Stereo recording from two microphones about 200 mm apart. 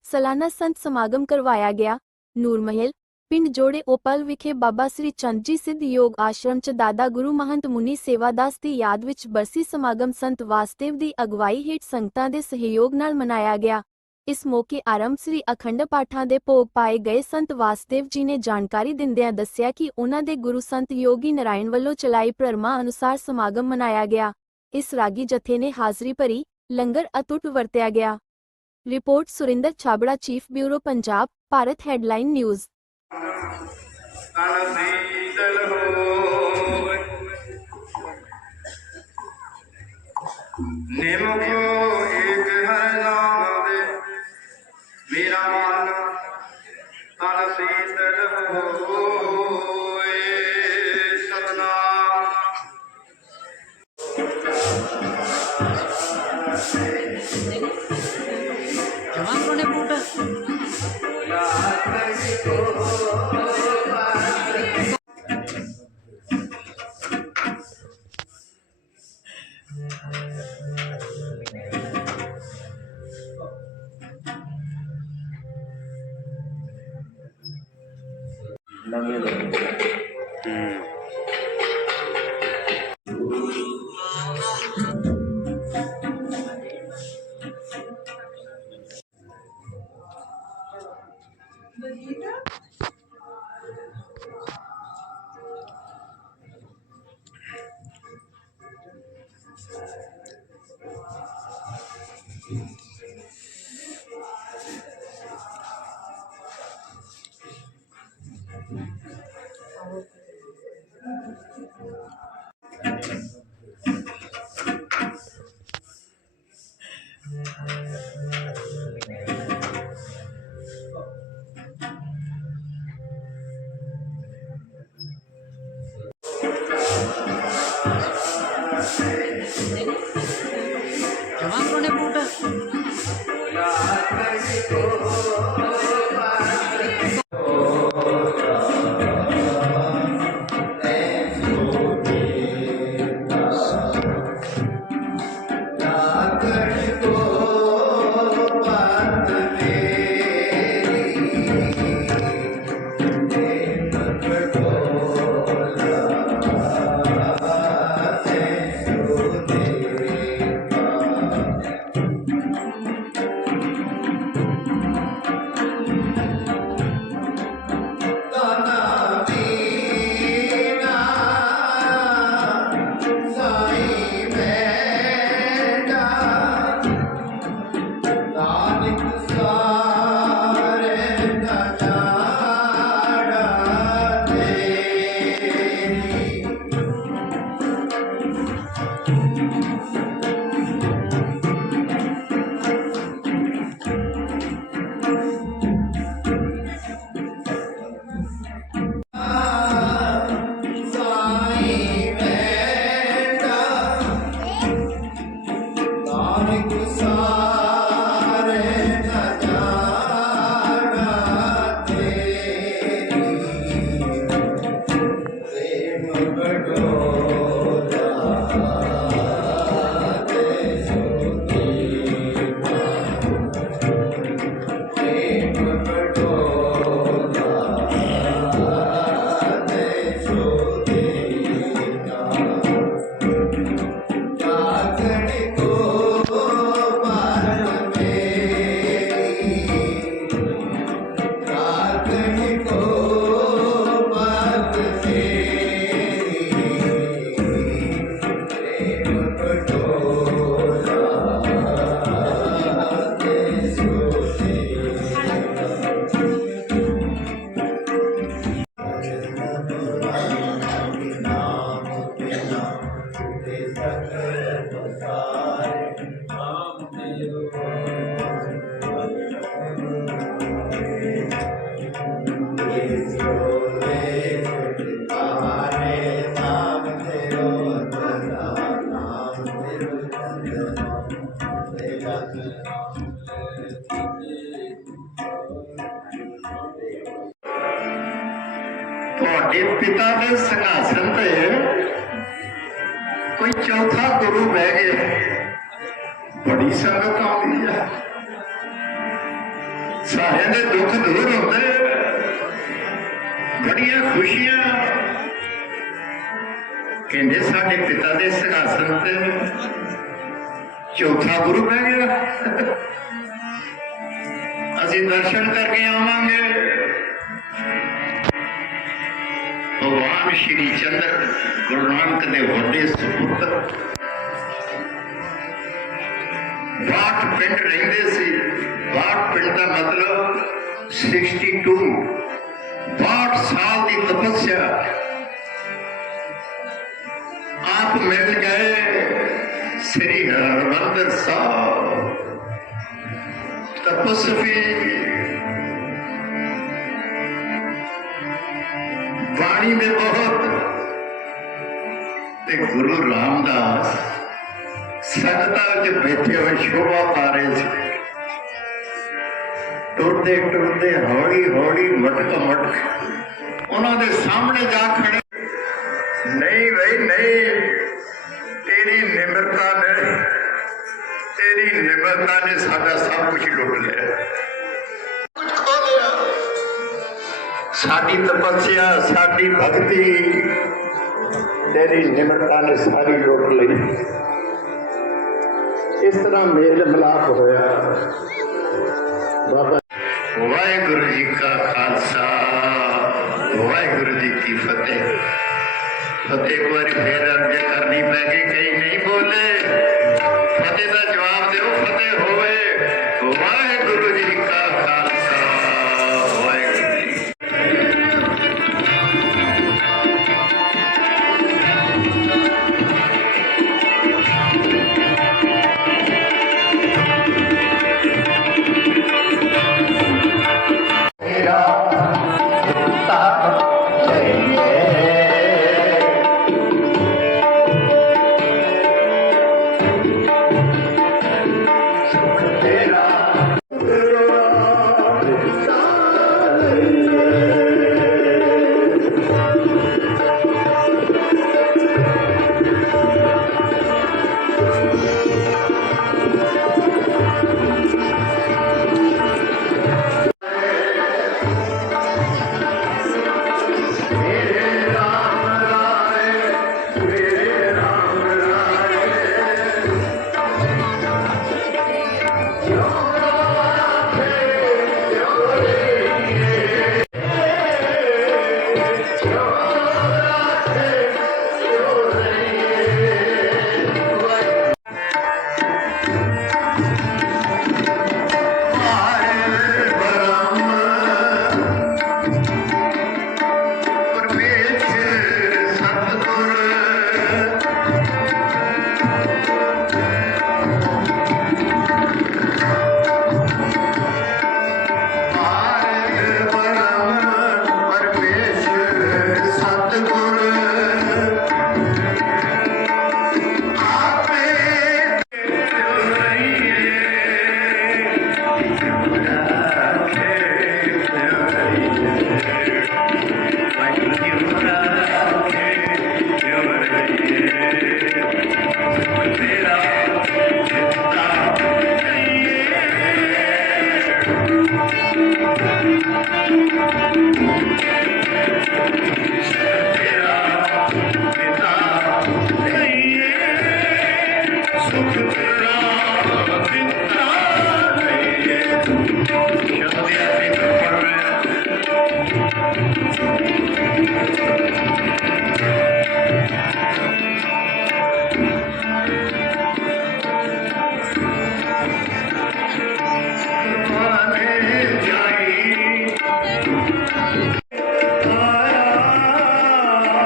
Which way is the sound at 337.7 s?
55° right (ahead or behind).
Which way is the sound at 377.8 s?
Centre (ahead or behind).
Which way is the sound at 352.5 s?
50° right (ahead or behind).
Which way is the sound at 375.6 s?
70° right (ahead or behind).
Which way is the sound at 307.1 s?
50° right (ahead or behind).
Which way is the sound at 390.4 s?
55° right (ahead or behind).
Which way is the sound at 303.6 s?
50° right (ahead or behind).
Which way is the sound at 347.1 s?
Centre (ahead or behind).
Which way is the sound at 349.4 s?
50° right (ahead or behind).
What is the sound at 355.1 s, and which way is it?
A man's voice, 50° right (ahead or behind).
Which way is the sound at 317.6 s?
50° right (ahead or behind).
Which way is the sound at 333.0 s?
55° right (ahead or behind).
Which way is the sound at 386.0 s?
50° left (ahead or behind).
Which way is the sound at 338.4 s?
50° right (ahead or behind).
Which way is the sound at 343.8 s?
50° right (ahead or behind).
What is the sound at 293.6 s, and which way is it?
A man's voice, 50° right (ahead or behind).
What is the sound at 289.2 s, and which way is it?
Music, 50° right (ahead or behind).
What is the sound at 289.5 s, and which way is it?
A man's voice, 50° right (ahead or behind).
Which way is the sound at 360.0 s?
50° right (ahead or behind).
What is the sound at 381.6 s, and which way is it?
A man's voice, 45° left (ahead or behind).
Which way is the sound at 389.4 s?
50° left (ahead or behind).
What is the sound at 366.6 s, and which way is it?
A man's voice, 60° right (ahead or behind).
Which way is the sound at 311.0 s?
50° right (ahead or behind).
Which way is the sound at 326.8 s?
55° right (ahead or behind).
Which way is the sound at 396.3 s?
55° right (ahead or behind).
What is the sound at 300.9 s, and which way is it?
Speech, 50° right (ahead or behind).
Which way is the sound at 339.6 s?
50° right (ahead or behind).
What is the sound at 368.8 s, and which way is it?
A man's voice, 60° right (ahead or behind).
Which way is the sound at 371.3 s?
55° right (ahead or behind).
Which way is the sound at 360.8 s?
50° right (ahead or behind).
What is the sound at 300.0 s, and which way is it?
Music, 50° right (ahead or behind).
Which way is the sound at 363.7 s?
50° right (ahead or behind).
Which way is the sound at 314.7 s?
50° right (ahead or behind).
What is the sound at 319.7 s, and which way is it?
A man's voice, 50° right (ahead or behind).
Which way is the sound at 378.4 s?
20° left (ahead or behind).